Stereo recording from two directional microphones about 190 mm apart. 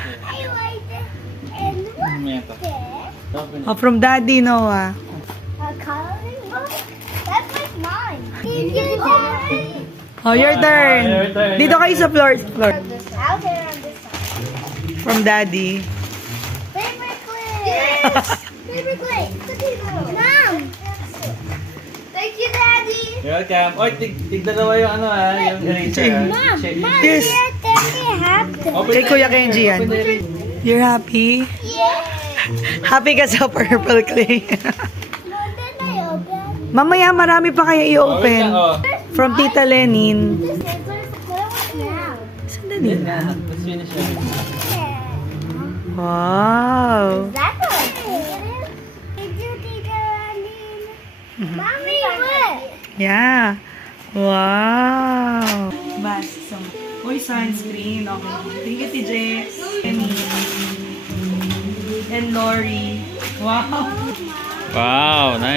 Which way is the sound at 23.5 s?
35° right (ahead or behind).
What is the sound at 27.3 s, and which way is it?
A child's voice, 40° left (ahead or behind).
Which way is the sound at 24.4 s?
20° right (ahead or behind).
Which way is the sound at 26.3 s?
65° left (ahead or behind).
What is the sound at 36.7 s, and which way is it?
A man's voice, 15° left (ahead or behind).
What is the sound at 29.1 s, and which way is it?
Speech, 20° left (ahead or behind).